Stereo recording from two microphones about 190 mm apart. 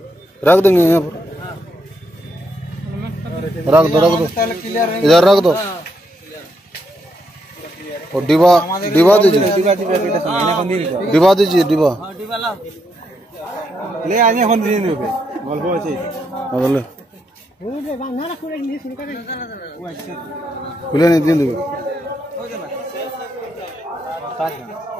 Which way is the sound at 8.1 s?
Centre (ahead or behind).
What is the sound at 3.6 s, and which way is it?
Speech, 10° right (ahead or behind).